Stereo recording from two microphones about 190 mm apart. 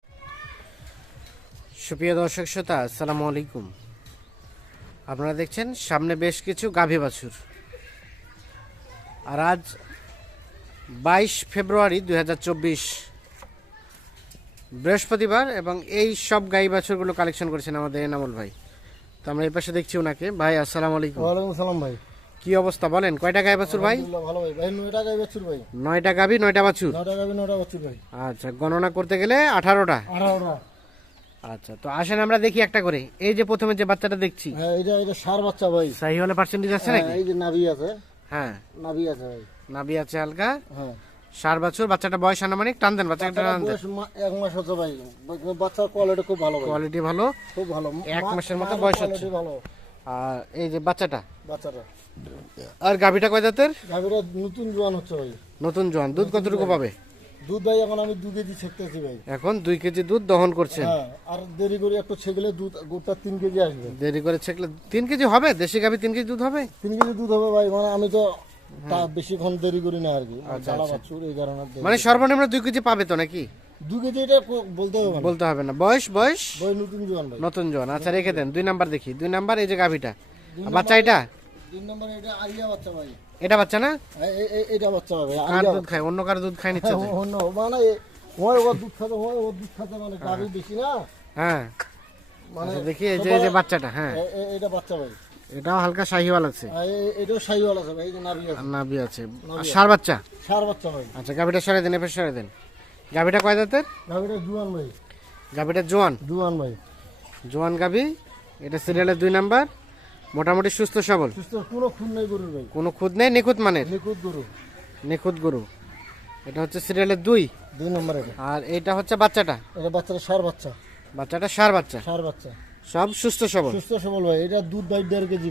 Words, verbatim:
সুপ্রিয় দর্শক শ্রোতা, আসসালামু আলাইকুম। আপনারা দেখছেন সামনে বেশ কিছু গাভী বাছুর। আর আজ বাইশ ফেব্রুয়ারি দুই হাজার চব্বিশ বৃহস্পতিবার, এবং এই সব গাই বাছুরগুলো কালেকশন করেছেন আমাদের এনামুল ভাই। তো আমরা এই পাশে দেখছি ওনাকে। ভাই আসসালামু আলাইকুম। ওয়ালাইকুম আসসালাম ভাই, কি অবস্থা বলেন? কয়টা গাই বাছুর ভাই? ভালো ভাই। ভাই নয়টা গাই বাছুর ভাই। নয়টা গাভী নয়টা বাছুর। নয়টা গাভী নয়টা বাছুর ভাই। আচ্ছা, গণনা করতে গেলে আঠারোটা। আঠারোটা। আচ্ছা, তো আসেন আমরা দেখি একটা করে। এই যে প্রথমে যে বাচ্চাটা দেখছি, হ্যাঁ এটা এটা সার বাচ্চা ভাই। সাহিওয়ালের পার্সেন্টেজ আছে নাকি? এই যে নাভি আছে। হ্যাঁ নাভি আছে ভাই, নাভি আছে হালকা। হ্যাঁ সার বাছুর। বাচ্চাটা বয়স আনুমানিক টান দেন, বাচ্চাটা টান দেন। এক মাস হচ্ছে ভাই। বাচ্চার কোয়ালিটি খুব ভালো ভাই। কোয়ালিটি ভালো, খুব ভালো। এক মাসের মতো বয়স হচ্ছে। ভালো। আর এই যে বাচ্চাটা বাচ্চাটা আর গাভীটা কয় জাতের? গাভীটা নতুন জোয়ান হচ্ছে ভাই। নতুন জোয়ান। দুধ কতটুকু পাবে? দুধ ভাই এখন আমি দুই কেজি ছেকতেছি ভাই। এখন দুই কেজি দুধ দহন করছেন। হ্যাঁ, আর দেরি করে একটু ছেকলে দুধ গোটা তিন কেজি আসবে। দেরি করে ছেকলে তিন কেজি হবে? দেশি গাভী তিন কেজি দুধ হবে? তিন কেজি দুধ হবে ভাই। মানে আমি তো তা বেশিক্ষণ দেরি করি না আর কি। জ্বালা বাছুর এই কারণে। মানে সর্বনিম্ন দুই কেজি পাবে তো নাকি? দুই কেজি এটা বলতে হবে না। বলতে হবে না। বয়স বয়স বয়স নতুন জোয়ান ভাই। নতুন জোয়ান। আচ্ছা রেখে দেন। দুই নাম্বার দেখি। দুই নাম্বার এই যে গাভীটা। বাচ্চা এটা? দুই নাম্বার এটা আরিয়া বাচ্চা ভাই। এটা বাচ্চা না? এটা বাচ্চা ভাই। কার দুধ খায়? অন্য কার দুধ খায় নিচ্ছে? অন্য মানে ওই ওর দুধ খাতে হয়, ওর দুধ খাতে মানে গাভী বেশি না। হ্যাঁ মানে দেখি এই যে এই যে বাচ্চাটা। হ্যাঁ এটা বাচ্চা ভাই। এটাও হালকা শাহিওয়াল আছে। এটাও শাহিওয়াল আছে ভাই। এই যে নাভি আছে। নাভি আছে। সার বাচ্চা? সার বাচ্চা ভাই। আচ্ছা গাভীটা সরে দেন, এপাশে সরে দেন। গাভীটা কয় দাঁতের? গাভীটা জোয়ান ভাই। গাভীটা জোয়ান? জোয়ান ভাই। জোয়ান গাভী। এটা সিরিয়ালের দুই নাম্বার। মোটামুটি সুস্থ সবল। সুস্থ, কোনো খুদ নেই গরুর ভাই। কোনো খুদ নেই, নিখুঁত মানের। নিখুঁত গরু। নিখুঁত গরু। এটা হচ্ছে সিরিয়ালের দুই দুই নম্বর। এটা আর এটা হচ্ছে বাচ্চাটা? এটা বাচ্চাটা সার বাচ্চা। বাচ্চাটা সার বাচ্চা। সার বাচ্চা। সব সুস্থ সবল। সুস্থ সবল ভাই। এটা দুধ ভাই দেড় কেজি।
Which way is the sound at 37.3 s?
25° left (ahead or behind).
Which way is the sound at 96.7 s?
45° left (ahead or behind).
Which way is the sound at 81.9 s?
65° right (ahead or behind).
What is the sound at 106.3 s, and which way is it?
Speech, 20° right (ahead or behind).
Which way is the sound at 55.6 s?
Centre (ahead or behind).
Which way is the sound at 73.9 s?
35° right (ahead or behind).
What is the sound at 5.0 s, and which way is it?
Speech, centre (ahead or behind).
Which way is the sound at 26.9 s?
35° left (ahead or behind).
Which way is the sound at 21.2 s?
15° left (ahead or behind).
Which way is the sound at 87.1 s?
20° right (ahead or behind).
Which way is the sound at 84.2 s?
55° right (ahead or behind).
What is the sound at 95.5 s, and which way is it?
Speech, 10° right (ahead or behind).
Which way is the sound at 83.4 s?
Centre (ahead or behind).